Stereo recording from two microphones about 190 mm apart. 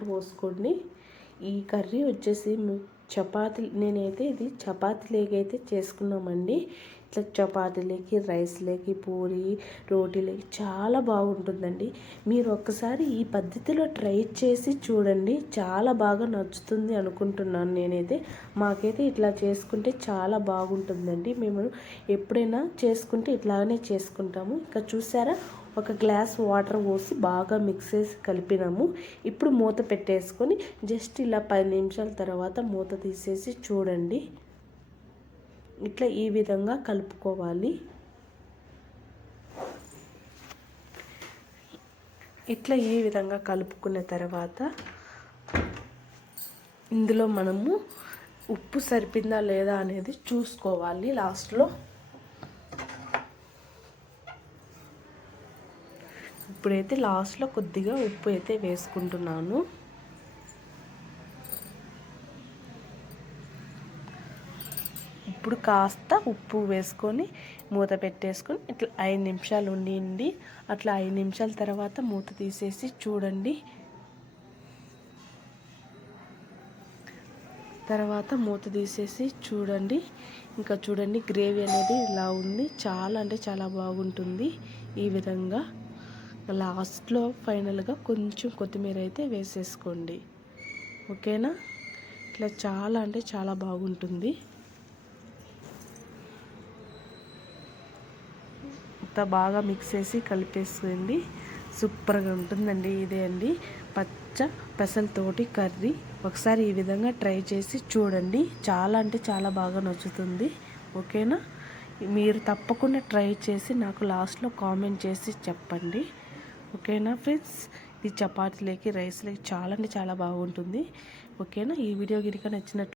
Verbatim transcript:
పోసుకోండి. ఈ కర్రీ వచ్చేసి చపాతీ, నేనైతే ఇది చపాతీలోకి అయితే చేసుకున్నామండి. ఇట్లా చపాతీలోకి, రైస్లోకి, పూరి, రోటీలోకి చాలా బాగుంటుందండి. మీరు ఒక్కసారి ఈ పద్ధతిలో ట్రై చేసి చూడండి, చాలా బాగా నచ్చుతుంది అనుకుంటున్నాను. నేనైతే మాకైతే ఇట్లా చేసుకుంటే చాలా బాగుంటుందండి. మేము ఎప్పుడైనా చేసుకుంటే ఇట్లానే చేసుకుంటాము. ఇంకా చూసారా, ఒక గ్లాస్ వాటర్ పోసి బాగా మిక్స్ చేసి కలిపినాము. ఇప్పుడు మూత పెట్టేసుకొని జస్ట్ ఇలా పది నిమిషాల తర్వాత మూత తీసేసి చూడండి. ఇట్లా ఈ విధంగా కలుపుకోవాలి. ఇట్లా ఈ విధంగా కలుపుకున్న తర్వాత ఇందులో మనము ఉప్పు సరిపోయిందా లేదా అనేది చూసుకోవాలి లాస్ట్లో. ఇప్పుడైతే లాస్ట్లో కొద్దిగా ఉప్పు అయితే వేసుకుంటున్నాను. ఇప్పుడు కాస్త ఉప్పు వేసుకొని మూత పెట్టేసుకొని ఇట్లా ఐదు నిమిషాలు ఉండి అట్లా ఐదు నిమిషాల తర్వాత మూత తీసేసి చూడండి. తర్వాత మూత తీసేసి చూడండి. ఇంకా చూడండి, గ్రేవీ అనేది ఇలా ఉంది. చాలా అంటే చాలా బాగుంటుంది. ఈ విధంగా లాస్ట్లో ఫైనల్గా కొంచెం కొత్తిమీర అయితే వేసేసుకోండి. ఓకేనా? ఇట్లా చాలా అంటే చాలా బాగుంటుంది. ఇంత బాగా మిక్స్ చేసి కలిపేసుకోండి. సూపర్గా ఉంటుందండి. ఇదే అండి పచ్చ పెసలతోటి కర్రీ. ఒకసారి ఈ విధంగా ట్రై చేసి చూడండి, చాలా అంటే చాలా బాగా నచ్చుతుంది. ఓకేనా? మీరు తప్పకుండా ట్రై చేసి నాకు లాస్ట్లో కామెంట్ చేసి చెప్పండి. ఓకేనా ఫ్రెండ్స్? ఇది చపాతీలోకి, రైస్లోకి చాలా అంటే చాలా బాగుంటుంది. ఓకేనా? ఈ వీడియో కనుక నచ్చినట్లు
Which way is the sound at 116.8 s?
Centre (ahead or behind).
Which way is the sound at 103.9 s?
60° left (ahead or behind).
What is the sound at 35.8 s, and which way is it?
Speech, centre (ahead or behind).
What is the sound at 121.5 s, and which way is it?
A woman's voice, centre (ahead or behind).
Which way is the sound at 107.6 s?
25° left (ahead or behind).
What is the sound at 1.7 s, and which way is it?
A woman's voice, centre (ahead or behind).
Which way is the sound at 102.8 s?
Centre (ahead or behind).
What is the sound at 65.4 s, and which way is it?
Speech, centre (ahead or behind).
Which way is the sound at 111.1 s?
Centre (ahead or behind).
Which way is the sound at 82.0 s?
Centre (ahead or behind).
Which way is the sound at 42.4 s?
Centre (ahead or behind).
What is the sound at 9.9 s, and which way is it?
A woman's voice, 5° left (ahead or behind).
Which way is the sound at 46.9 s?
Centre (ahead or behind).